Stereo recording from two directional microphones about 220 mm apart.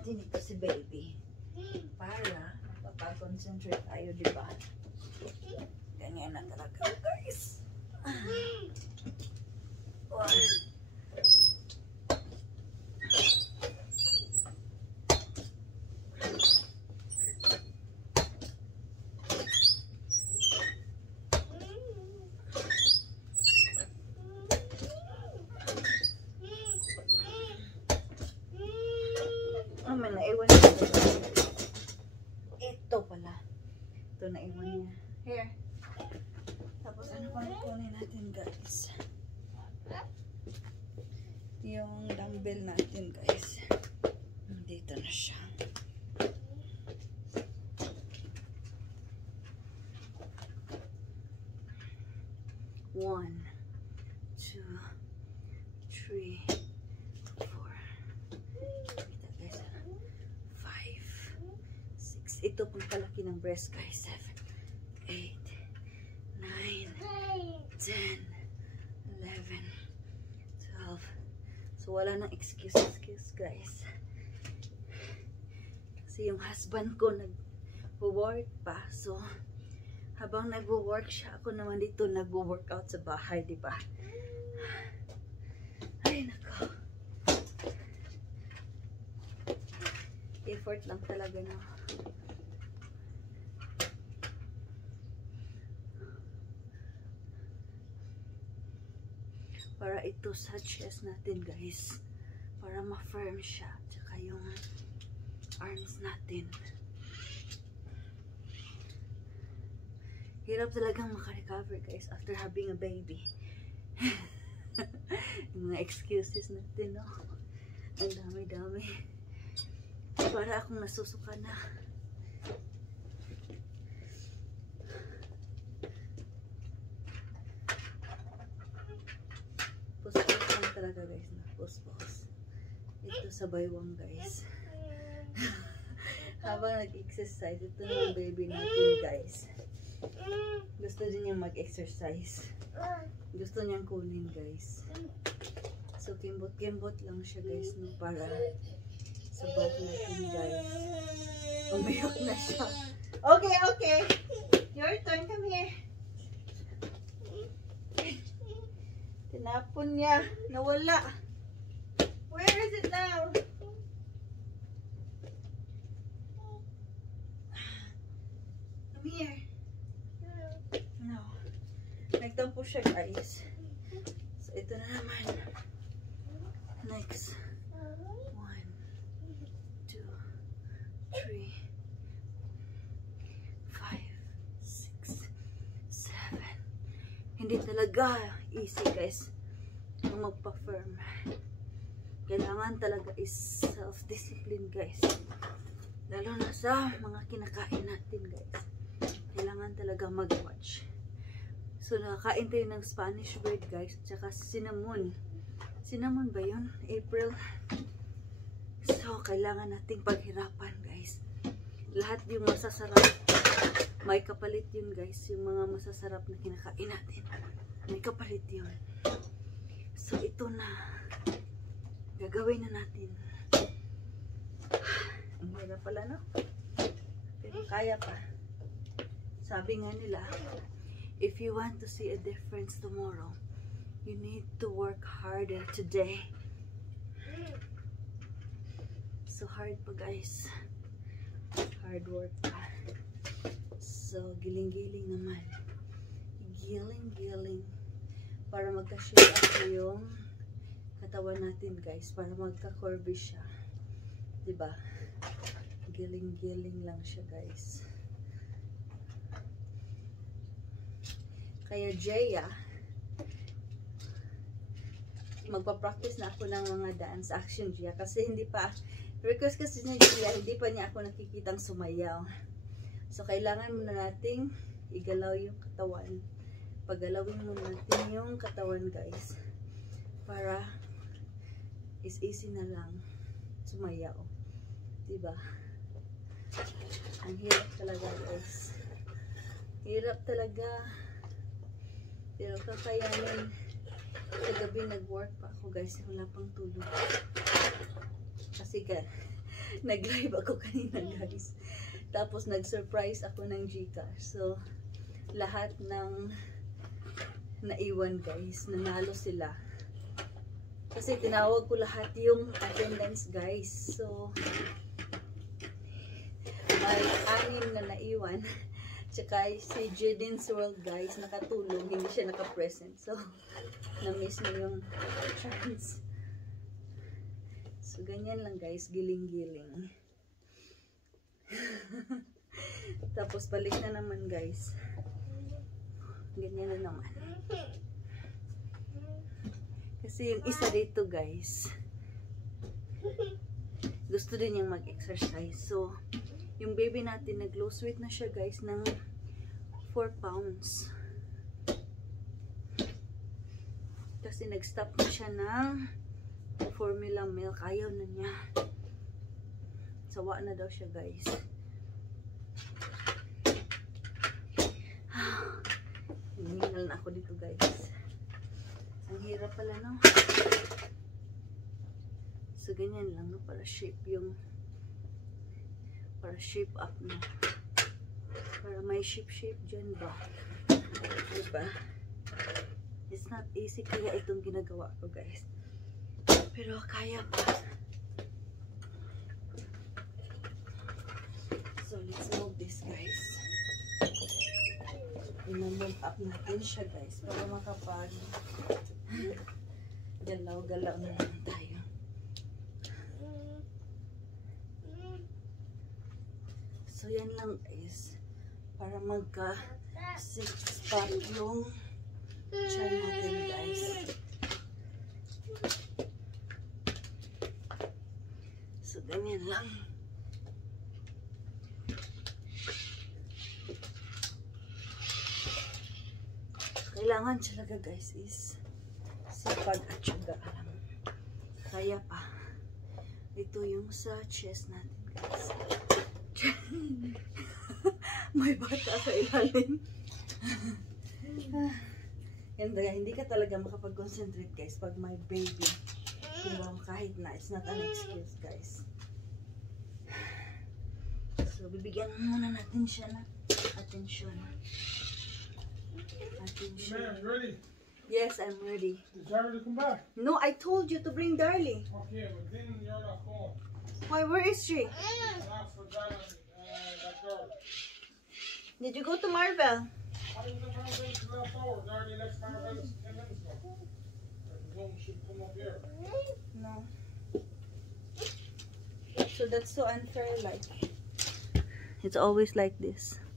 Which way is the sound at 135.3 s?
15° right (ahead or behind).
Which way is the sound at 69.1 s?
10° right (ahead or behind).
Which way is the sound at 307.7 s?
15° right (ahead or behind).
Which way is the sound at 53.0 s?
10° right (ahead or behind).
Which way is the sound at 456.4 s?
10° right (ahead or behind).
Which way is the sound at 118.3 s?
10° right (ahead or behind).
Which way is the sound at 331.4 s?
15° right (ahead or behind).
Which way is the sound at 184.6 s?
10° right (ahead or behind).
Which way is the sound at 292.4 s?
10° right (ahead or behind).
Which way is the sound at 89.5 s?
20° left (ahead or behind).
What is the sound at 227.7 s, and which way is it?
Speech, 10° right (ahead or behind).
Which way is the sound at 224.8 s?
5° right (ahead or behind).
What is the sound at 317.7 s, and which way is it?
A woman's voice, 15° right (ahead or behind).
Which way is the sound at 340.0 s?
10° right (ahead or behind).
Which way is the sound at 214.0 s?
10° right (ahead or behind).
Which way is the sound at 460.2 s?
5° right (ahead or behind).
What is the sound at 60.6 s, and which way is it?
Whispering, 10° right (ahead or behind).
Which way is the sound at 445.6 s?
30° left (ahead or behind).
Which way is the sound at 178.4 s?
10° right (ahead or behind).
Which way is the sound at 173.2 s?
15° right (ahead or behind).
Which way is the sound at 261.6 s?
15° right (ahead or behind).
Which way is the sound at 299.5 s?
15° right (ahead or behind).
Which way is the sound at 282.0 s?
15° right (ahead or behind).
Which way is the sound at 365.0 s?
5° right (ahead or behind).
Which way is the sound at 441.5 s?
15° right (ahead or behind).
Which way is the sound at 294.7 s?
15° right (ahead or behind).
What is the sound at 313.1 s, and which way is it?
Speech, 15° right (ahead or behind).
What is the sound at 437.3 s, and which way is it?
Chuckle, 10° right (ahead or behind).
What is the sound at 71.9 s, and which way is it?
Speech, 10° right (ahead or behind).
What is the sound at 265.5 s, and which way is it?
Speech, 15° right (ahead or behind).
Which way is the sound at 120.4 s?
10° right (ahead or behind).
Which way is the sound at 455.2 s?
30° left (ahead or behind).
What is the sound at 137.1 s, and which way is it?
Speech, 10° right (ahead or behind).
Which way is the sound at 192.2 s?
10° right (ahead or behind).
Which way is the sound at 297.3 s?
20° left (ahead or behind).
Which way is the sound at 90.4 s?
10° right (ahead or behind).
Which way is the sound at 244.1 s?
15° right (ahead or behind).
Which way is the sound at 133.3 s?
15° right (ahead or behind).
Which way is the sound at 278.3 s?
15° right (ahead or behind).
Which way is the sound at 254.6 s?
15° right (ahead or behind).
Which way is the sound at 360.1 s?
10° right (ahead or behind).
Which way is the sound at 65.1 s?
10° right (ahead or behind).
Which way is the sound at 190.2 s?
10° right (ahead or behind).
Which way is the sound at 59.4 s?
10° right (ahead or behind).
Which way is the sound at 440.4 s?
15° right (ahead or behind).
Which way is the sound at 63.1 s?
15° right (ahead or behind).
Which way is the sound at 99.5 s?
10° right (ahead or behind).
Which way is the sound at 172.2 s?
10° right (ahead or behind).